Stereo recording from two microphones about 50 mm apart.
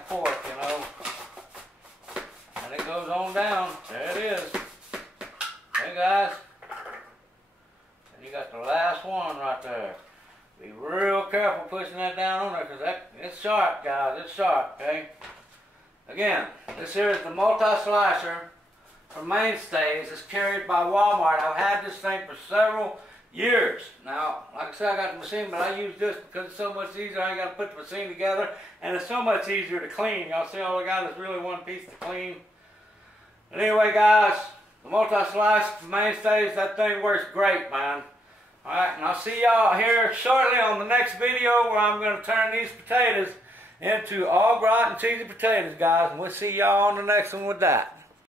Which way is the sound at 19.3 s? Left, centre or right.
Right.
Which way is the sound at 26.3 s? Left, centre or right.
Right.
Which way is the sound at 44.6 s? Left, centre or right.
Right.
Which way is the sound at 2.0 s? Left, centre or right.
Centre.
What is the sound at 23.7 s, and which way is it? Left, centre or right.
Speech, centre.